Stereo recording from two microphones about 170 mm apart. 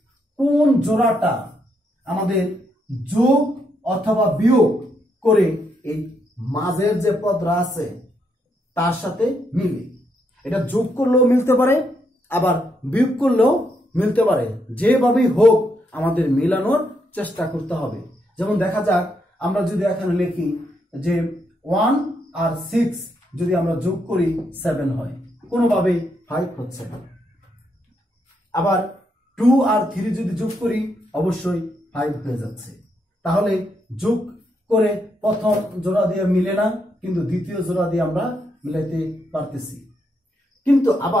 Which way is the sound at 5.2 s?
Centre (ahead or behind).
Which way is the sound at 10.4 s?
10° left (ahead or behind).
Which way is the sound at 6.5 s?
20° left (ahead or behind).